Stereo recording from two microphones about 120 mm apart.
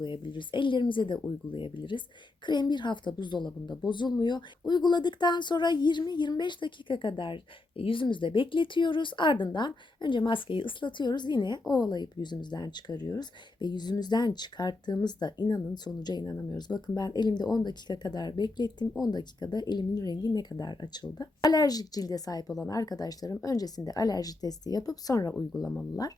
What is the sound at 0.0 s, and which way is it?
A woman's voice, 40° left (ahead or behind).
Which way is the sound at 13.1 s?
35° left (ahead or behind).